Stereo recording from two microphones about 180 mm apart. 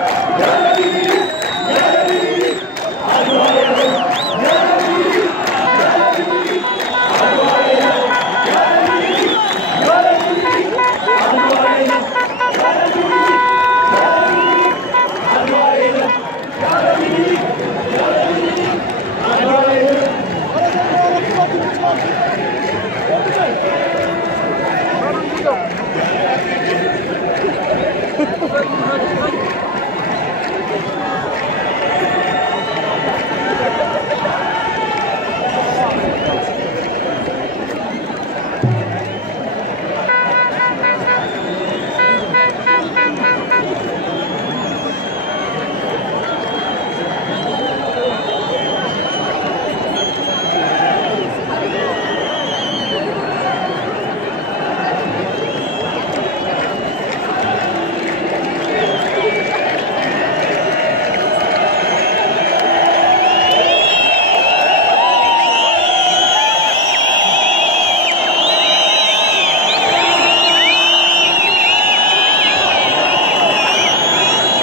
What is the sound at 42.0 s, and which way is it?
Vehicle, 60° right (ahead or behind).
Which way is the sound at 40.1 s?
65° right (ahead or behind).